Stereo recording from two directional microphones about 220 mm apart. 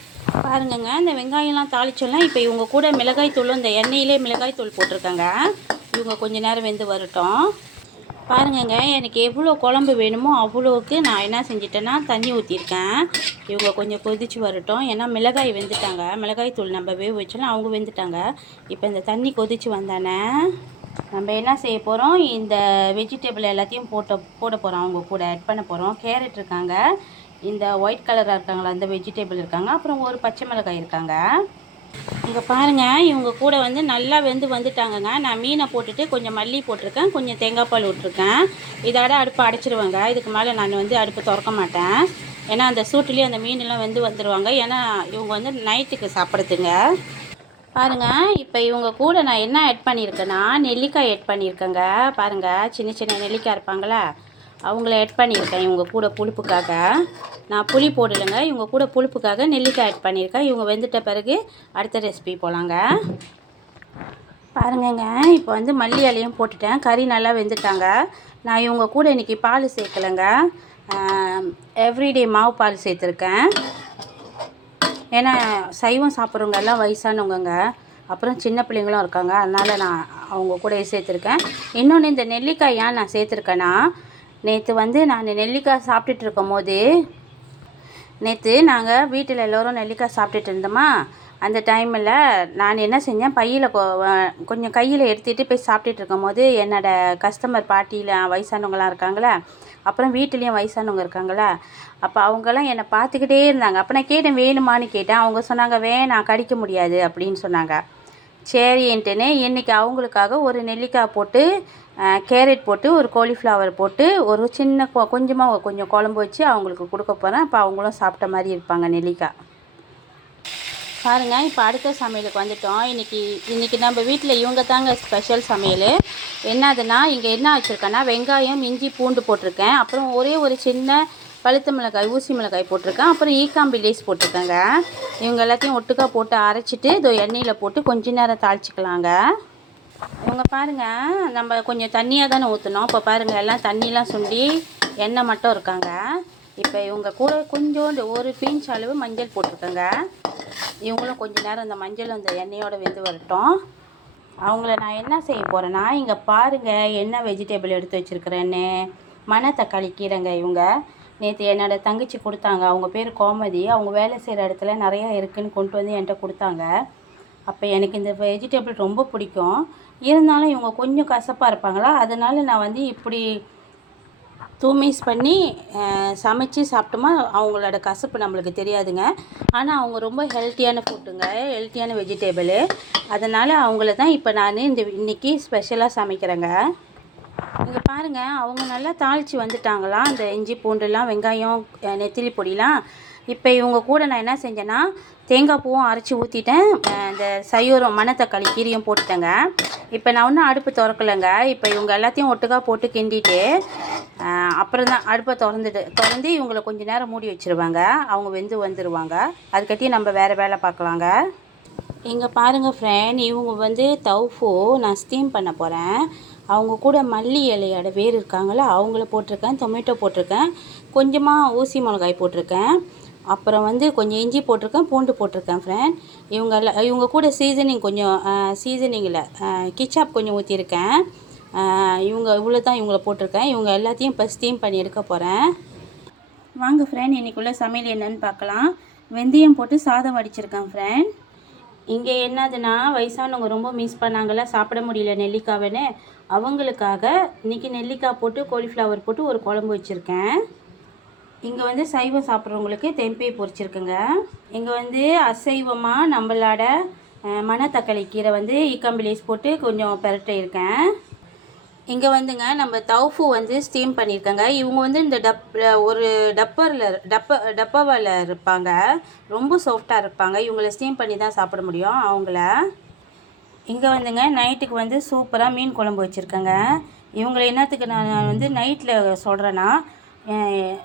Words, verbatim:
பாருங்கங்க, இந்த வெங்காயம்லாம் தாளிச்சோம்லாம். இப்போ இவங்க கூட மிளகாய் தூளும் இந்த எண்ணெயிலே மிளகாய் தூள் போட்டிருக்காங்க. இவங்க கொஞ்சம் நேரம் வெந்து வரட்டும். பாருங்கங்க, எனக்கு எவ்வளோ குழம்பு வேணுமோ அவ்வளோவுக்கு நான் என்ன செஞ்சிட்டேன்னா தண்ணி ஊற்றிருக்கேன். இவங்க கொஞ்சம் கொதித்து வரட்டும். ஏன்னா மிளகாய் வெந்துட்டாங்க, மிளகாய் தூள் நம்ம வேக வச்சோன்னா அவங்க வெந்துட்டாங்க. இப்போ இந்த தண்ணி கொதித்து வந்தானே நம்ம என்ன செய்ய போகிறோம், இந்த வெஜிடபிள் எல்லாத்தையும் போட்ட போட போகிறோம். அவங்க கூட ஆட் பண்ண போகிறோம். கேரட் இருக்காங்க, இந்த ஒயிட் கலராக இருக்காங்களா அந்த வெஜிடபிள் இருக்காங்க, அப்புறம் ஒரு பச்சை மிளகாய் இருக்காங்க. இங்கே பாருங்கள், இவங்க கூட வந்து நல்லா வெந்து வந்துட்டாங்கங்க. நான் மீனை போட்டுட்டு கொஞ்சம் மல்லி போட்டிருக்கேன், கொஞ்சம் தேங்காய் பால் விட்ருக்கேன். இதோட அடுப்பை அடைச்சிடுவாங்க. இதுக்கு மேலே நான் வந்து அடுப்பு திறக்க மாட்டேன். ஏன்னா அந்த சூட்டுலேயே அந்த மீனெல்லாம் வெந்து வந்துடுவாங்க. ஏன்னா இவங்க வந்து நைட்டுக்கு சாப்பிட்றதுங்க. பாருங்கள், இப்போ இவங்க கூட நான் என்ன ஆட் பண்ணியிருக்கேன்னா நெல்லிக்காய் ஆட் பண்ணியிருக்கேங்க. பாருங்கள், சின்ன சின்ன நெல்லிக்காய் இருப்பாங்களா அவங்கள ஆட் பண்ணியிருக்கேன். இவங்க கூட புளிப்புக்காக நான் புளி போடலைங்க. இவங்க கூட புளிப்புக்காக நெல்லிக்காய் ஆட் பண்ணியிருக்கேன். இவங்க வெந்துட்ட பிறகு அடுத்த ரெசிபி போகலாங்க. பாருங்கங்க, இப்போ வந்து மல்லி இலையும் போட்டுட்டேன். கறி நல்லா வெந்துட்டாங்க. நான் இவங்க கூட இன்றைக்கி பால் சேர்க்கலைங்க, எவ்ரிடே மாவு பால் சேர்த்துருக்கேன். ஏன்னா சைவம் சாப்பிட்றவங்க எல்லாம் வயசானவங்க, அப்புறம் சின்ன பிள்ளைங்களும் இருக்காங்க. அதனால் நான் அவங்க கூட சேர்த்துருக்கேன். இன்னொன்று, இந்த நெல்லிக்காய் ஏன் நான் சேர்த்துருக்கேன்னா, நேற்று வந்து நான் நெல்லிக்காய் சாப்பிட்டுட்டு இருக்கும் போது நேற்று நாங்கள் வீட்டில் எல்லோரும் நெல்லிக்காய் சாப்பிட்டுட்டு இருந்தோமா, அந்த டைமில் நான் என்ன செஞ்சேன், பையில் கொஞ்சம் கையில் எடுத்துகிட்டு போய் சாப்பிட்டுட்டு இருக்கும் போது என்னோடய கஸ்டமர் பார்ட்டியில் வயசானவங்களாம் இருக்காங்களே, அப்புறம் வீட்டிலையும் வயசானவங்க இருக்காங்களே, அப்போ அவங்கெல்லாம் என்னை பார்த்துக்கிட்டே இருந்தாங்க. அப்போ நான் கேட்டேன் வேணுமான்னு கேட்டேன். அவங்க சொன்னாங்க வேணாம், கடிக்க முடியாது அப்படின்னு சொன்னாங்க. சரின்ட்டுன்னு இன்றைக்கி அவங்களுக்காக ஒரு நெல்லிக்காய் போட்டு கேரட் போட்டு ஒரு காலிஃப்ளவர் போட்டு ஒரு சின்ன கொஞ்சமாக கொஞ்சம் குழம்பு வச்சு அவங்களுக்கு கொடுக்க போகிறேன். அப்போ அவங்களும் சாப்பிட்ட மாதிரி இருப்பாங்க நெல்லிக்காய். பாருங்கள், இப்போ அடுத்த சமையலுக்கு வந்துட்டோம். இன்றைக்கி இன்றைக்கி நம்ம வீட்டில் இவங்க தாங்க ஸ்பெஷல் சமையல். என்னதுன்னா, இங்கே என்ன வச்சுருக்கேன்னா வெங்காயம் இஞ்சி பூண்டு போட்டிருக்கேன், அப்புறம் ஒரே ஒரு சின்ன பழுத்த மிளகாய் ஊசி மிளகாய் போட்டிருக்கேன், அப்புறம் ஈக்காம்பி லேஸ் போட்டிருக்கேங்க. இவங்க எல்லாத்தையும் ஒட்டுக்கா போட்டு அரைச்சிட்டு இதோ எண்ணெயில் போட்டு கொஞ்ச நேரம் தாளிச்சிக்கலாங்க. இவங்க பாருங்கள், நம்ம கொஞ்சம் தண்ணியாக தானே ஊற்றணும். இப்போ பாருங்கள், எல்லாம் தண்ணியெலாம் சுண்டி எண்ணெய் மட்டும் இருக்காங்க. இப்போ இவங்க கூட கொஞ்சோண்டு ஒரு பிஞ்ச் அளவு மஞ்சள் போட்டிருக்கேங்க. இவங்களும் கொஞ்சம் நேரம் இந்த மஞ்சள் அந்த எண்ணெயோடு வெந்து வரட்டும். அவங்கள நான் என்ன செய்ய போகிறேன்னா, இங்கே பாருங்கள் என்ன வெஜிடபிள் எடுத்து வச்சுருக்கிறேன்னு. மணத்தக்காளி கீரைங்க. இவங்க நேற்று என்னோடய தங்கச்சி கொடுத்தாங்க. அவங்க பேர் கோமதி. அவங்க வேலை செய்கிற இடத்துல நிறையா இருக்குதுன்னு கொண்டு வந்து என்கிட்ட கொடுத்தாங்க. அப்போ எனக்கு இந்த வெஜிடபிள் ரொம்ப பிடிக்கும். இருந்தாலும் இவங்க கொஞ்சம் கசப்பாக இருப்பாங்களா, அதனால் நான் வந்து இப்படி தூமிஸ் பண்ணி சமைச்சு சாப்பிட்டோமா அவங்களோட கசப்பு நம்மளுக்கு தெரியாதுங்க. ஆனால் அவங்க ரொம்ப ஹெல்த்தியான ஃபுட்டுங்க, ஹெல்த்தியான வெஜிடபிள். அதனால் அவங்கள தான் இப்போ நான் இந்த இன்றைக்கி ஸ்பெஷலாக சமைக்கிறேங்க. இங்கே பாருங்கள், அவங்க நல்லா தாளித்து வந்துட்டாங்களா அந்த இஞ்சி பூண்டுலாம் வெங்காயம் நெத்திலி பொடிலாம். இப்போ இவங்க கூட நான் என்ன செஞ்சேன்னா தேங்காய் பூவும் அரைச்சி ஊற்றிட்டேன், இந்த சையோரம் மணத்தக்காளி கீரையும் போட்டுட்டேங்க. இப்போ நான் ஒன்றும் அடுப்பு திறக்கலைங்க. இப்போ இவங்க எல்லாத்தையும் ஒட்டுக்கா போட்டு கிண்டிட்டு அப்புறம் தான் அடுப்பை திறந்துட்டு திறந்து இவங்களை கொஞ்சம் நேரம் மூடி வச்சுருவாங்க. அவங்க வெந்து வந்துடுவாங்க. அதுக்கட்டி நம்ம வேறு வேலை பார்க்கலாங்க. இங்கே பாருங்கள் ஃப்ரெண்ட், இவங்க வந்து தௌஃபு நான் ஸ்டீம் பண்ண போகிறேன். அவங்க கூட மல்லி இலையோட வேர் இருக்காங்களா அவங்கள போட்டிருக்கேன், டொமேட்டோ போட்டிருக்கேன், கொஞ்சமாக ஊசி மிளகாய் போட்டிருக்கேன், அப்புறம் வந்து கொஞ்சம் இஞ்சி போட்டிருக்கேன், பூண்டு போட்டிருக்கேன் ஃப்ரெண்ட். இவங்க இவங்க கூட சீசனிங் கொஞ்சம் சீசனிங்கில் கிச்சாப் கொஞ்சம் ஊற்றிருக்கேன். இவங்க இவ்வளோ தான் இவங்கள போட்டிருக்கேன். இவங்க எல்லாத்தையும் இப்போ ஸ்டீம் பண்ணி எடுக்க போகிறேன். வாங்க ஃப்ரெண்ட், இன்றைக்குள்ள சமையல் என்னன்னு பார்க்கலாம். வெந்தயம் போட்டு சாதம் வடிச்சிருக்கேன் ஃப்ரெண்ட். இங்கே என்னதுன்னா வயசானவங்க ரொம்ப மிஸ் பண்ணாங்களா, சாப்பிட முடியல நெல்லிக்காய்னு, அவங்களுக்காக இன்றைக்கி நெல்லிக்காய் போட்டு காலிஃப்ளவர் போட்டு ஒரு குழம்பு வச்சுருக்கேன். இங்கே வந்து சைவம் சாப்பிட்றவங்களுக்கு தெம்பே பொரிச்சிருக்குங்க. இங்கே வந்து அசைவமாக நம்மளோட மணத்தக்காளி கீரை வந்து ஈக்காம்பி லேஸ் போட்டு கொஞ்சம் பெரட்டை இருக்கேன். இங்கே வந்துங்க நம்ம தௌஃபு வந்து ஸ்டீம் பண்ணியிருக்கேங்க. இவங்க வந்து இந்த டப் ஒரு டப்பரில் டப்ப டப்பாவில் இருப்பாங்க, ரொம்ப சாஃப்டாக இருப்பாங்க. இவங்கள ஸ்டீம் பண்ணி தான் சாப்பிட முடியும் அவங்கள. இங்கே வந்துங்க நைட்டுக்கு வந்து சூப்பராக மீன் குழம்பு வச்சுருக்கேங்க. இவங்களை என்னத்துக்கு நான் வந்து நைட்டில் சொல்கிறேன்னா,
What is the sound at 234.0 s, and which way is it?
A woman's voice, 20° right (ahead or behind).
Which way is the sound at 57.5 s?
20° right (ahead or behind).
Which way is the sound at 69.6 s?
55° right (ahead or behind).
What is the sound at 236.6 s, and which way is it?
A woman's voice, 20° right (ahead or behind).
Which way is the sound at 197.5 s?
15° right (ahead or behind).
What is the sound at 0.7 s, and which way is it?
Speech, 25° right (ahead or behind).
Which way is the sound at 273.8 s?
15° right (ahead or behind).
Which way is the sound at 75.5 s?
15° right (ahead or behind).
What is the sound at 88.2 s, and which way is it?
A woman's voice, 15° right (ahead or behind).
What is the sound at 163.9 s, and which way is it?
Stir, 15° right (ahead or behind).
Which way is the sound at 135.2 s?
15° right (ahead or behind).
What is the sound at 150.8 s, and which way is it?
A woman's voice, 15° right (ahead or behind).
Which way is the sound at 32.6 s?
25° right (ahead or behind).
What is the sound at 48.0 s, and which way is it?
Dishes, 25° right (ahead or behind).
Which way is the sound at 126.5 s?
15° right (ahead or behind).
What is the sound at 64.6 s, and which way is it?
A woman's voice, 15° right (ahead or behind).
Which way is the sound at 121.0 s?
20° right (ahead or behind).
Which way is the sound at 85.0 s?
10° right (ahead or behind).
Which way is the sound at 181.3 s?
20° right (ahead or behind).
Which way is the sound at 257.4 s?
20° right (ahead or behind).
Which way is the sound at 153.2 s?
15° right (ahead or behind).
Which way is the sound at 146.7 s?
15° right (ahead or behind).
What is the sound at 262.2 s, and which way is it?
A woman's voice, 25° right (ahead or behind).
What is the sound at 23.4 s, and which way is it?
A woman's voice, 15° right (ahead or behind).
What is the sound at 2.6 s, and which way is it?
Speech, 25° right (ahead or behind).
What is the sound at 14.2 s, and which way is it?
Speech, 25° right (ahead or behind).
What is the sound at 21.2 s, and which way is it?
Speech, 15° right (ahead or behind).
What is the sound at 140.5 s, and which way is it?
A woman's voice, 15° right (ahead or behind).